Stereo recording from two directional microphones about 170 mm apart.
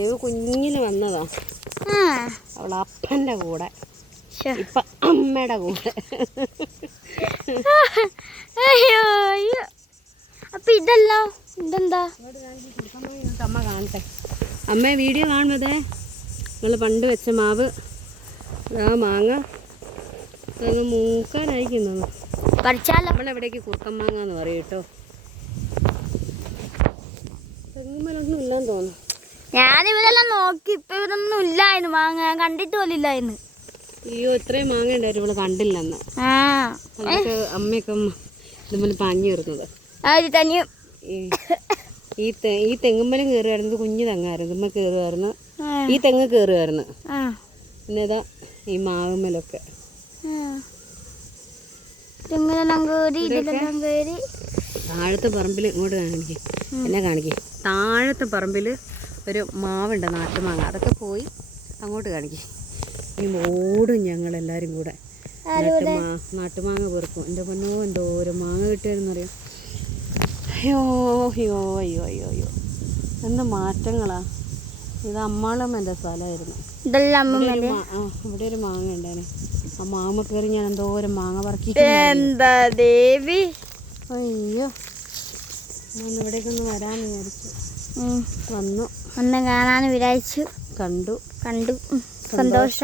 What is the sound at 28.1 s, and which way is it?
Speech, 45° right (ahead or behind).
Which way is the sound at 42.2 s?
50° right (ahead or behind).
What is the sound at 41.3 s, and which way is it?
Cough, 15° right (ahead or behind).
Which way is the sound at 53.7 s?
Centre (ahead or behind).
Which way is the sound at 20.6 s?
45° right (ahead or behind).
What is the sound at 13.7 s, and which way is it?
Speech, 40° right (ahead or behind).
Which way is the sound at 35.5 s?
Centre (ahead or behind).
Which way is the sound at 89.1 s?
10° left (ahead or behind).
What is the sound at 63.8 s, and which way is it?
Speech, 55° right (ahead or behind).